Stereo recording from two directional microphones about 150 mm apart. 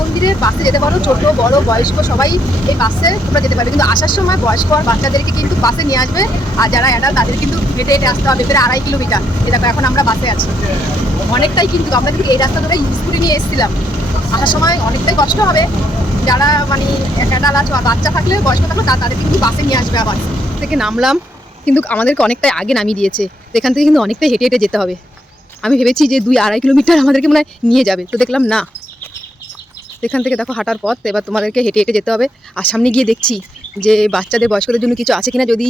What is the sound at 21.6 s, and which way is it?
Speech, 10° left (ahead or behind).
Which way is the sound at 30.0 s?
10° left (ahead or behind).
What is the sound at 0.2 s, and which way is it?
Vehicle, 30° left (ahead or behind).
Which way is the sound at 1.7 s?
25° left (ahead or behind).